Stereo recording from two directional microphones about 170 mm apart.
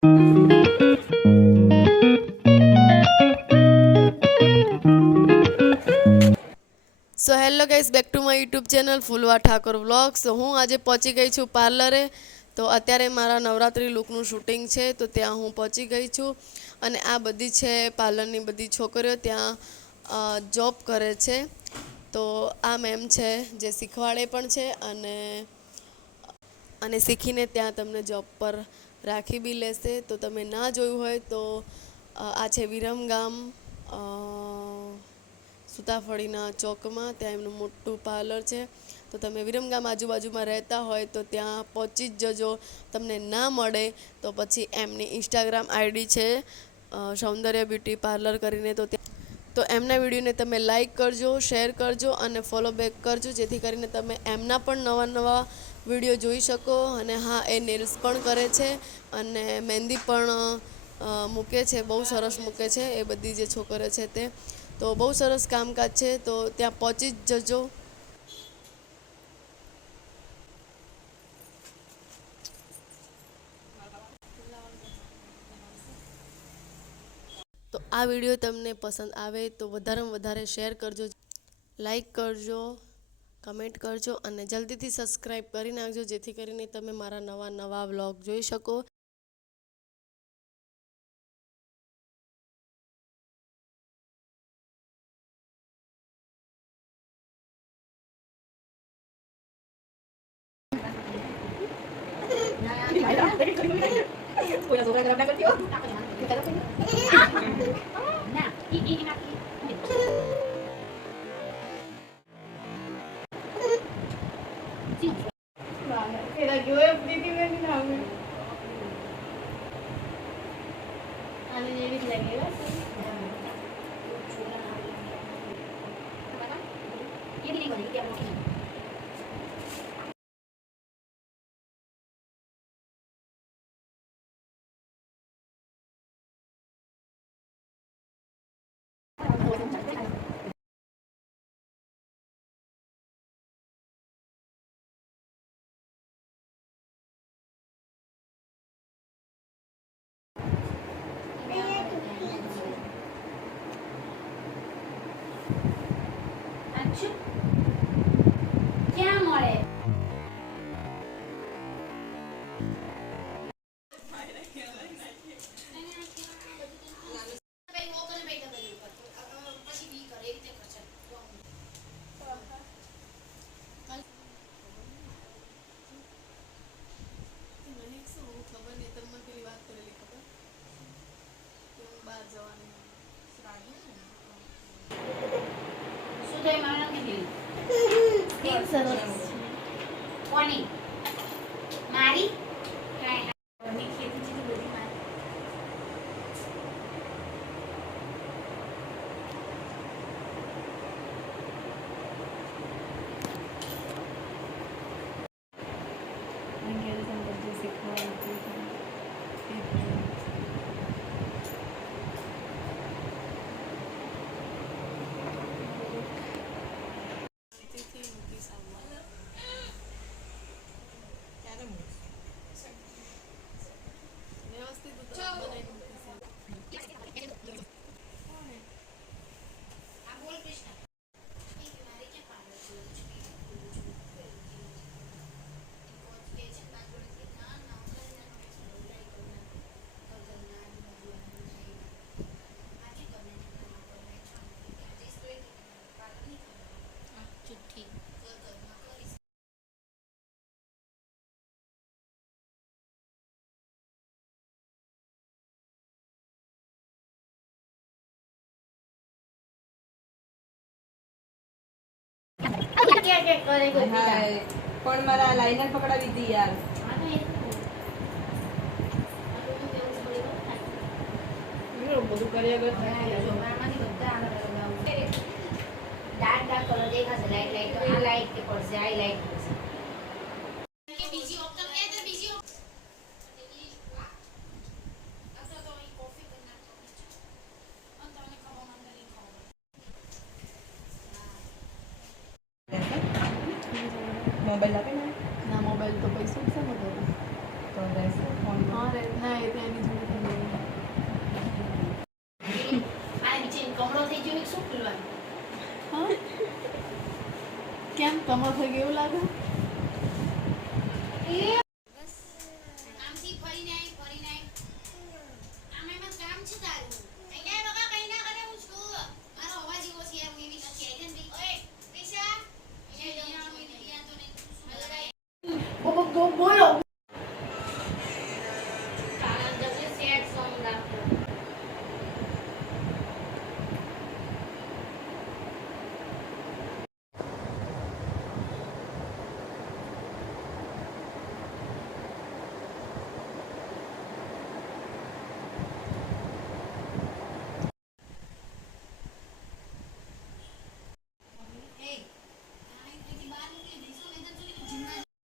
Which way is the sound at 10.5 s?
60° left (ahead or behind).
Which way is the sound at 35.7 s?
45° left (ahead or behind).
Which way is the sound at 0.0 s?
Centre (ahead or behind).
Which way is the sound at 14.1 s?
50° left (ahead or behind).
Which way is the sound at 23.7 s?
45° left (ahead or behind).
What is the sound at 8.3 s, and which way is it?
Speech, 70° left (ahead or behind).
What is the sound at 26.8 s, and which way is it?
A woman's voice, 65° left (ahead or behind).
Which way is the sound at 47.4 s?
60° left (ahead or behind).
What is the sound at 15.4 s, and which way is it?
A woman's voice, 50° left (ahead or behind).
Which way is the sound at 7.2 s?
70° left (ahead or behind).